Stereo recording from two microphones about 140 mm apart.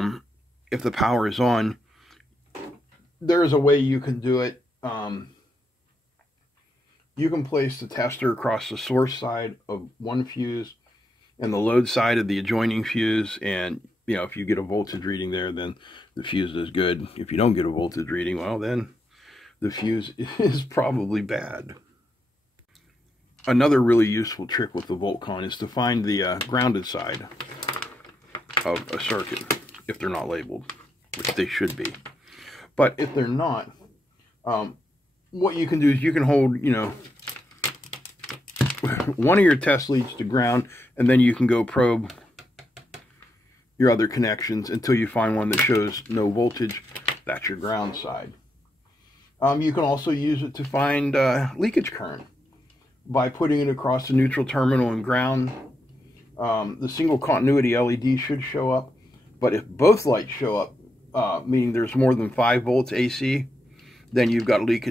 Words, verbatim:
if the power is on, there's a way you can do it. Um, you can place the tester across the source side of one fuse and the load side of the adjoining fuse, and you know, if you get a voltage reading there, then the fuse is good. If you don't get a voltage reading, well, then the fuse is probably bad. Another really useful trick with the Voltcon is to find the uh, grounded side of a circuit, if they're not labeled, which they should be. But if they're not, um, what you can do is you can hold, you know, one of your test leads to ground, and then you can go probe your other connections until you find one that shows no voltage. That's your ground side. Um, you can also use it to find uh, leakage current by putting it across the neutral terminal and ground. Um, the single continuity L E D should show up, but if both lights show up, uh, meaning there's more than five volts A C, then you've got leakage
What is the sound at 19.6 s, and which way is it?
Speech, 30° left (ahead or behind).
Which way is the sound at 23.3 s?
Centre (ahead or behind).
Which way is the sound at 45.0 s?
10° left (ahead or behind).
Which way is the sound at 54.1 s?
10° left (ahead or behind).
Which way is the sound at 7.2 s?
30° left (ahead or behind).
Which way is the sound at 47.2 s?
15° left (ahead or behind).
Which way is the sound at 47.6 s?
25° left (ahead or behind).